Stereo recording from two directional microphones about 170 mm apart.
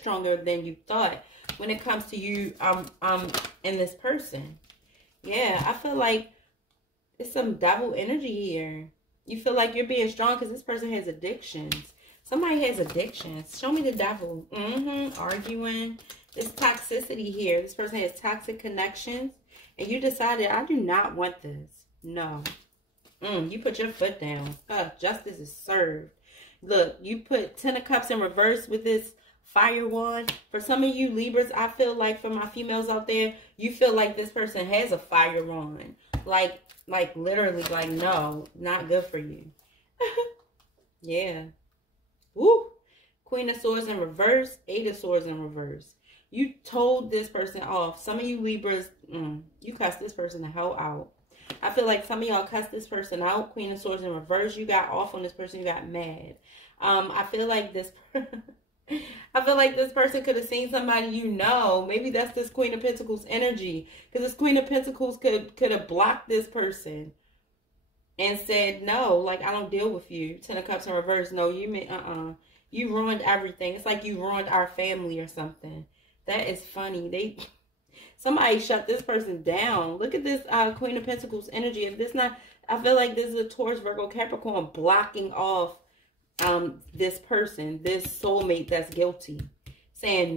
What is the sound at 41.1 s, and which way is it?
A woman's voice, 45° left (ahead or behind).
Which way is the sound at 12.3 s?
30° left (ahead or behind).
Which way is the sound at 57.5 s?
30° left (ahead or behind).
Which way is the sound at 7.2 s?
40° left (ahead or behind).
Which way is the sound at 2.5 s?
30° left (ahead or behind).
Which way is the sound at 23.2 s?
35° left (ahead or behind).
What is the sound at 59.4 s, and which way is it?
A woman's voice, 45° left (ahead or behind).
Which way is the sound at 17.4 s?
40° left (ahead or behind).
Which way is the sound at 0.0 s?
40° left (ahead or behind).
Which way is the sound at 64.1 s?
40° left (ahead or behind).